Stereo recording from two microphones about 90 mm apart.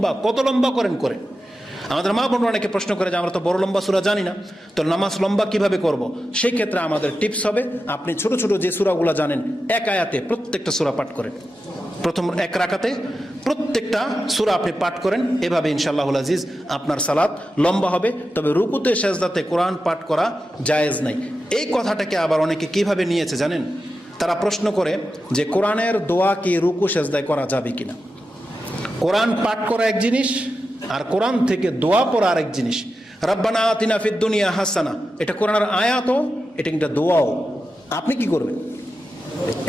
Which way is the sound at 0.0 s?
Centre (ahead or behind).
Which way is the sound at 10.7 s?
5° left (ahead or behind).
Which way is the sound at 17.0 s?
15° left (ahead or behind).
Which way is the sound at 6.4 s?
15° left (ahead or behind).